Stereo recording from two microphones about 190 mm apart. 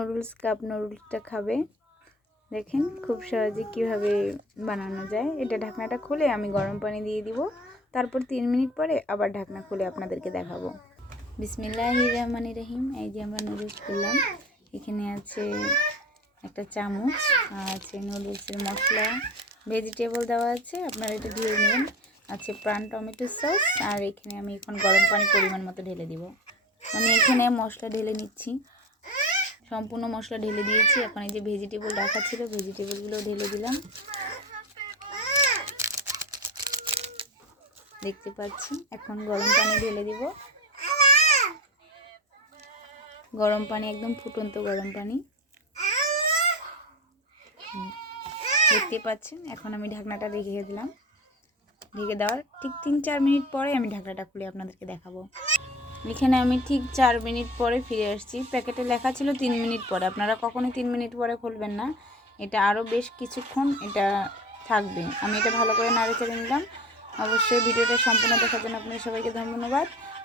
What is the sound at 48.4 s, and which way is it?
Babbling, 30° left (ahead or behind).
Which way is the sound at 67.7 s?
Centre (ahead or behind).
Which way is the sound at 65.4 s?
10° left (ahead or behind).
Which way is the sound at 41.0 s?
35° left (ahead or behind).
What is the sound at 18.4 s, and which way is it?
A child's voice, 20° right (ahead or behind).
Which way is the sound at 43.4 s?
15° left (ahead or behind).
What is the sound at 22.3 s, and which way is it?
Speech, 5° left (ahead or behind).